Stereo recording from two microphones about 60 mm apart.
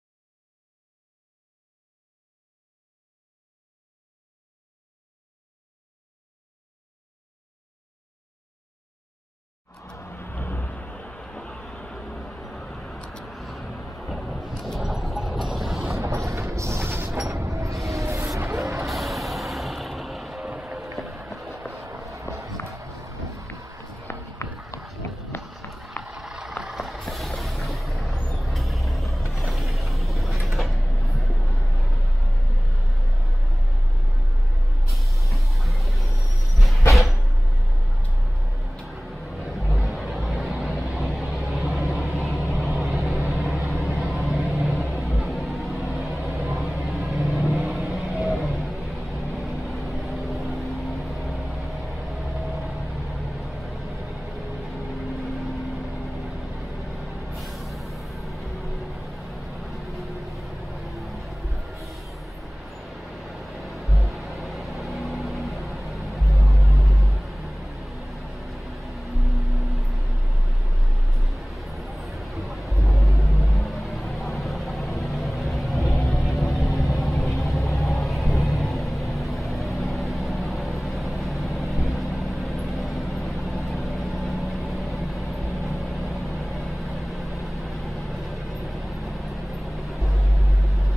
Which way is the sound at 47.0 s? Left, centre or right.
Right.